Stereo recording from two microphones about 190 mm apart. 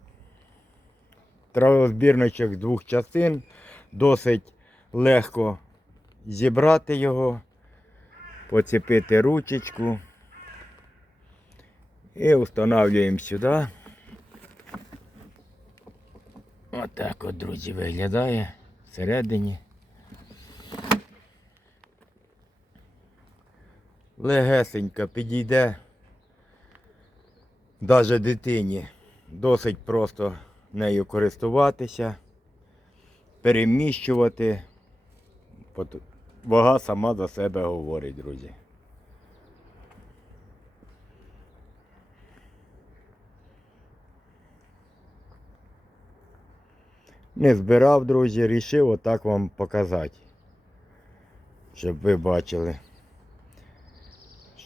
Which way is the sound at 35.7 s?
5° left (ahead or behind).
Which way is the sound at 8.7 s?
10° left (ahead or behind).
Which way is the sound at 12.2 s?
5° left (ahead or behind).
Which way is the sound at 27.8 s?
5° left (ahead or behind).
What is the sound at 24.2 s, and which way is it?
Speech, 5° left (ahead or behind).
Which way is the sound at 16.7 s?
10° left (ahead or behind).